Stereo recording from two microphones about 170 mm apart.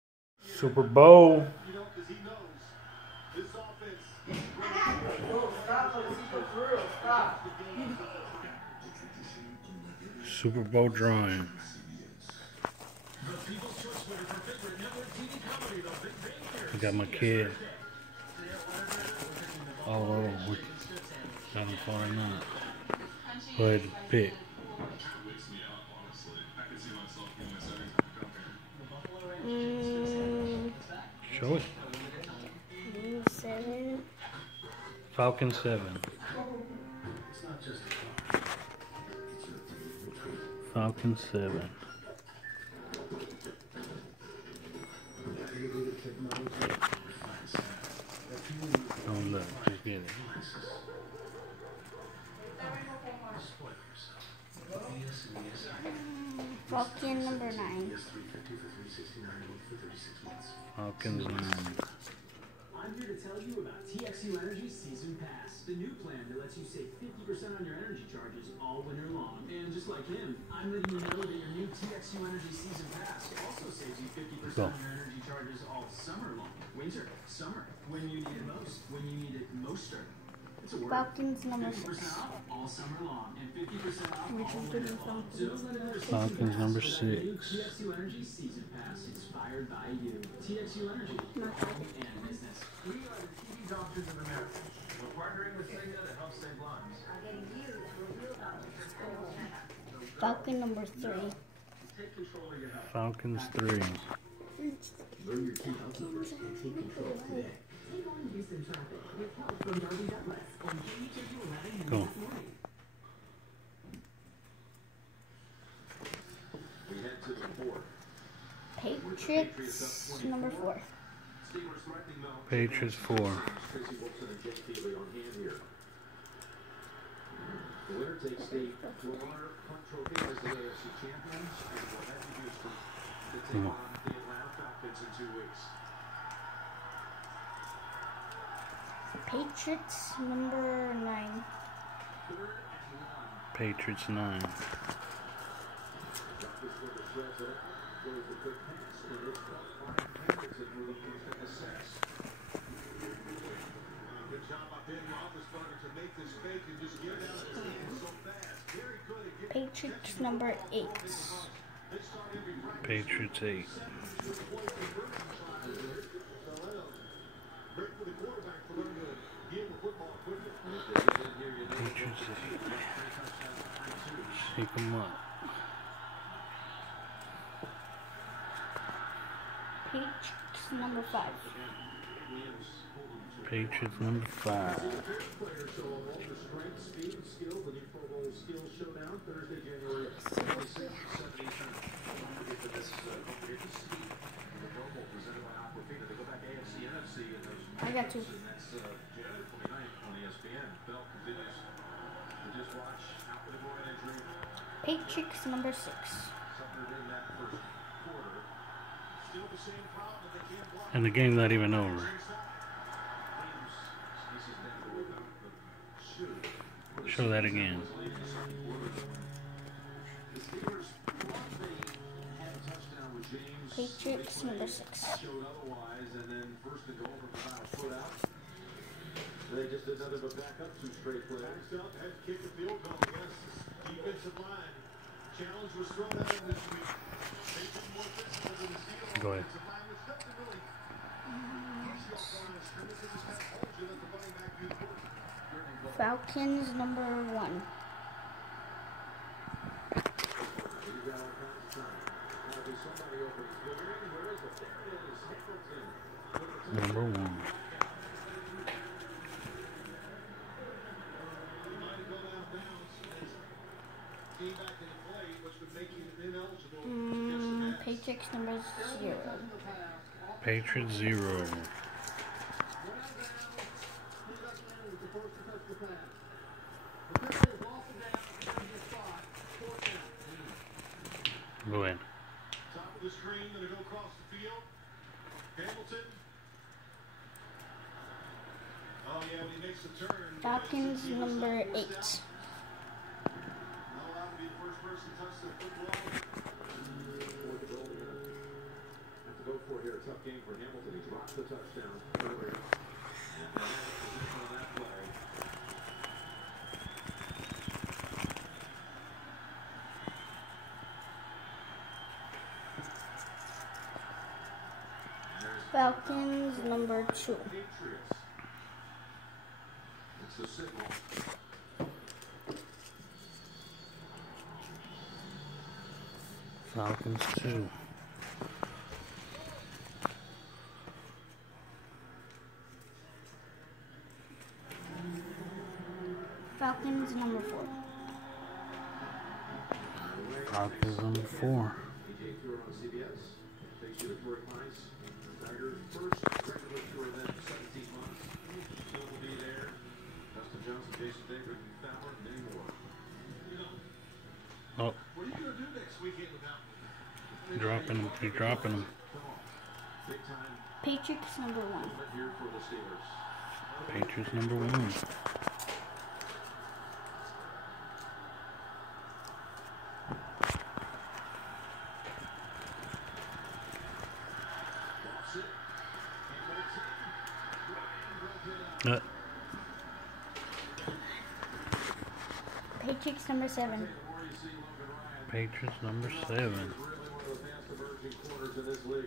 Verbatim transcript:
Super Bowl. Super Bowl drawing. I got my kid all over with having fun or not. Go ahead and pick. Mm. Show it. Seven. Falcon seven. Falcon seven. Oh look, just get it. Falcon number nine. Falcon's nine. I'm here to tell you about T X U Energy Season Pass, the new plan that lets you save fifty percent on your energy charges all winter long. And just like him, I'm letting you know that your new T X U Energy Season Pass also saves you fifty percent on your energy charges all summer long. Winter, summer, when you need it most, when you need it moster. It's a word. Falcons number six. fifty percent off all summer long and fifty percent off all winter long. So don't let another Falcons number six. T X U Energy Season Pass inspired by you. T X U Energy, home and business. We are the T V doctors of America. We're partnering with Cigna to help save lives. Falcon number three. Take control of your health. Falcons three. Learn your key health numbers and take control today. Take on Houston traffic with help from Darby Douglas on K H two eleven in this morning. We head to the four. Patriots number four. Patriots four. The winner takes the Florida Punt Trophy as the A F C champions and will head to Houston to take on the Atlanta Falcons in two weeks. Patriots number nine. Patriots nine. Good job by Ben Roethlisberger to make this fake and just get out of the game so fast. Very good. Patriots number eight. Patriots eight. Patriots eight. Shake them up. Patriots number five. Patriots number five. I got two. Patriots number six. And the game's not even over. Show that again. Patriots number six. They just did nothing but back up two straight plays. Backed up, had to kick the field goal against defensive line. Challenge was thrown at him this week. They did more physical than the Seahawks. Go ahead. Which doesn't really Falcons number one. Number one. Mm, Patriots number zero. Patriots zero. Go ahead. Top of the screen, gonna go across the field. Hamilton. Oh yeah, when he makes the turn. Falcons number eight. Go for here. Tough game for Hamilton. He dropped the touchdown earlier. And position on that play. Falcons number two. Patriots. It's the signal. Falcons two. Falcons number four. Falcons number four. Oh. What are you going to do next weekend without me? Dropping them. You're dropping them. Patriots number one. Patriots number one. Uh. Patriots number seven. Patriots number seven.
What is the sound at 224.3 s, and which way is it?
Speech, 40° left (ahead or behind).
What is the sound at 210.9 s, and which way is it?
Speech, 5° right (ahead or behind).